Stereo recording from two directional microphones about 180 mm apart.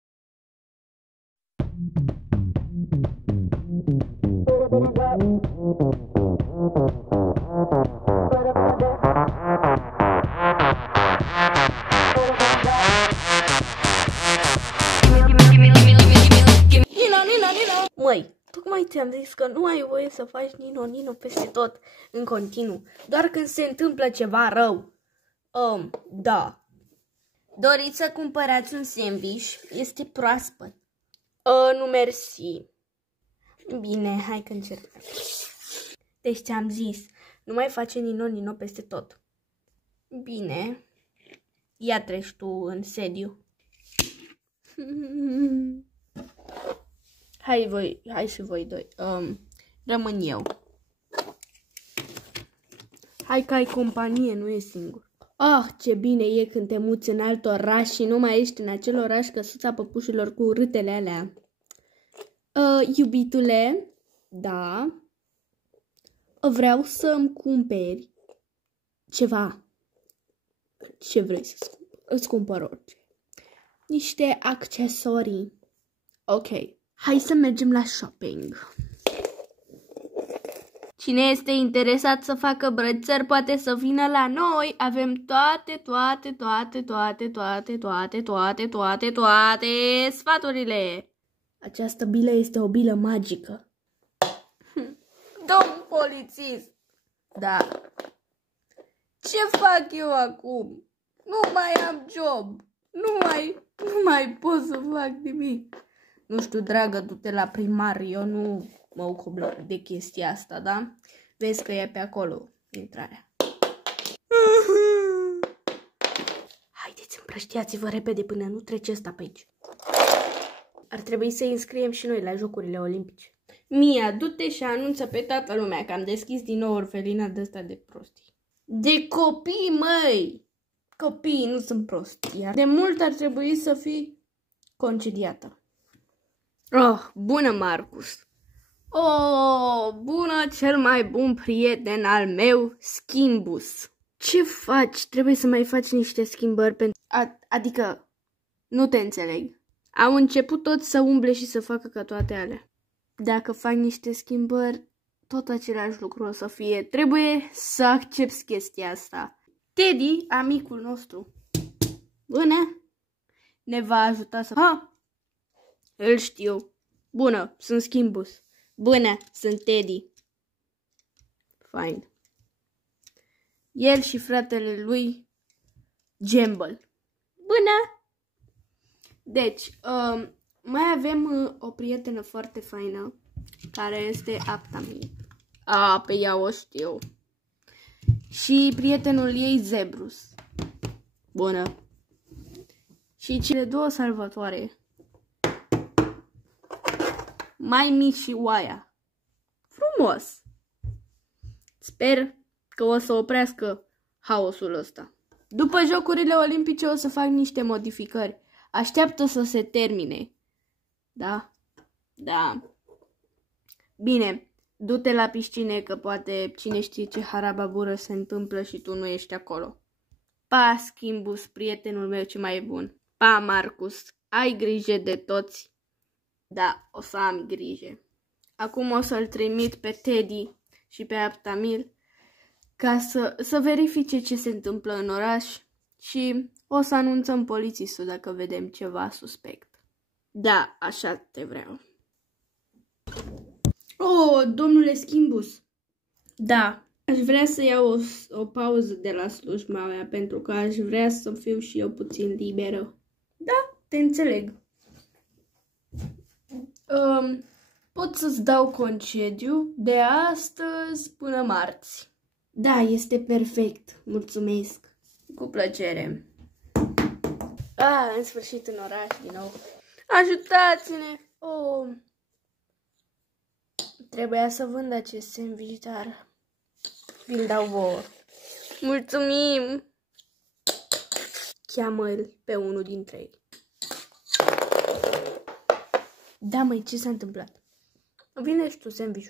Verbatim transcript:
Măi, tocmai ți-am zis că nu ai voie să faci nino-nino peste tot, în continuu, doar când se întâmplă ceva rău. Um, da. Doriți să cumpărați un sandwich? Este proaspăt. Uh, nu mersi. Bine, hai că încercăm. Deci ți-am zis, nu mai face nino-nino peste tot. Bine. Ia treci tu în sediu. Hai voi, hai și voi doi. Um, rămân eu. Hai că ai companie, nu e singur. Ah, ce bine e când te muți în alt oraș și nu mai ești în acel oraș căsuța păpușilor cu râtele alea. Uh, iubitule, da, vreau să-mi cumperi ceva. Ce vrei să-ți cumpăr? Îți cumpăr orice. Niște accesorii. Ok. Hai să mergem la shopping. Cine este interesat să facă brățări poate să vină la noi. Avem toate, toate, toate, toate, toate, toate, toate, toate, toate sfaturile. Această bilă este o bilă magică. Domn polițist! Da. Ce fac eu acum? Nu mai am job. Nu mai, nu mai pot să fac nimic. Nu știu, dragă, du-te la primar, eu nu mă ocup de chestia asta, da? Vezi că e pe acolo intrarea. Haideți, împrăștiați-vă repede până nu trece ăsta pe aici. Ar trebui să înscriem și noi la Jocurile Olimpice. Mia, du-te și anunță pe toată lumea că am deschis din nou orfelina de asta de prostii. De copii, măi! Copiii nu sunt prostii. De mult ar trebui să fii concediată. Oh, bună, Marcus! Oh, bună, cel mai bun prieten al meu, Schimbus! Ce faci? Trebuie să mai faci niște schimbări pentru... Adică, nu te înțeleg. Au început tot să umble și să facă ca toate alea. Dacă fac niște schimbări, tot același lucru o să fie. Trebuie să accepti chestia asta. Teddy, amicul nostru, bună, ne va ajuta să... Ha! Îl știu. Bună, sunt Schimbus. Bună, sunt Teddy. Fine. El și fratele lui, Jumble. Bună! Deci, uh, mai avem uh, o prietenă foarte faină, care este Aptamie. A, pe ea o știu. Și prietenul ei, Zebrus. Bună. Și cele două salvatoare, Maimi și Oaia. Frumos! Sper că o să oprească haosul ăsta. După Jocurile Olimpice o să fac niște modificări. Așteaptă să se termine. Da? Da. Bine, du-te la piscine că poate cine știe ce harababură se întâmplă și tu nu ești acolo. Pa, Schimbus, prietenul meu ce mai e bun. Pa, Marcus, ai grijă de toți. Da, o să am grijă. Acum o să-l trimit pe Teddy și pe Aptamil ca să, să verifice ce se întâmplă în oraș și o să anunțăm polițistul dacă vedem ceva suspect. Da, așa te vreau. Oh, domnule Schimbus. Da, aș vrea să iau o, o pauză de la slujba mea pentru că aș vrea să fiu și eu puțin liberă. Da, te înțeleg. Um, pot să-ți dau concediu de astăzi până marți. Da, este perfect. Mulțumesc. Cu plăcere. Ah, în sfârșit în oraș din nou. Ajutați-ne! Oh. Trebuia să vând acest sandwich, dar vi-l dau vouă. Mulțumim! Cheamă-l pe unul dintre ei. Da, măi, ce s-a întâmplat? Vine și tu sandwich-ul.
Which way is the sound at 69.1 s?
25° right (ahead or behind).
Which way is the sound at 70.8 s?
30° right (ahead or behind).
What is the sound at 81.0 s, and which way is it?
Speech, centre (ahead or behind).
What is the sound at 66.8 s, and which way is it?
A woman's voice, 35° right (ahead or behind).